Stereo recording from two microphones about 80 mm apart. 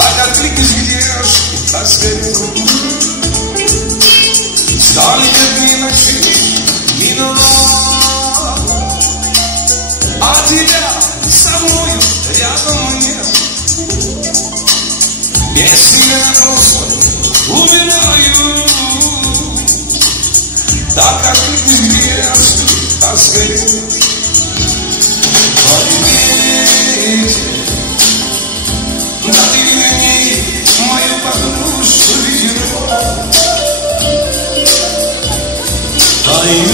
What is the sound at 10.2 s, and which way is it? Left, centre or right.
Music, left.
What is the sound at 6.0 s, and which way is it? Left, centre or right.
Music, right.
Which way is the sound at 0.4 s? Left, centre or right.
Right.